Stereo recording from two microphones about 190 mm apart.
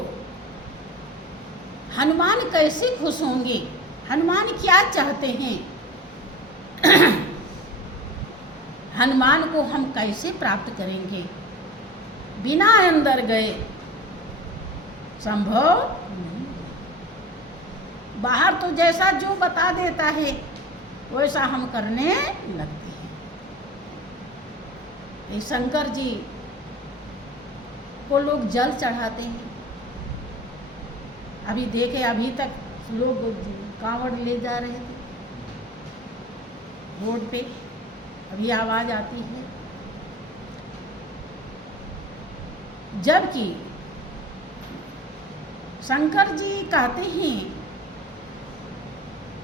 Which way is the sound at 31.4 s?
20° left (ahead or behind).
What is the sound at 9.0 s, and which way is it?
A woman's voice, 20° left (ahead or behind).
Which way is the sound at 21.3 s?
20° left (ahead or behind).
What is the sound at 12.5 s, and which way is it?
A woman's voice, 20° left (ahead or behind).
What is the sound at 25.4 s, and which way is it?
A woman's voice, 20° left (ahead or behind).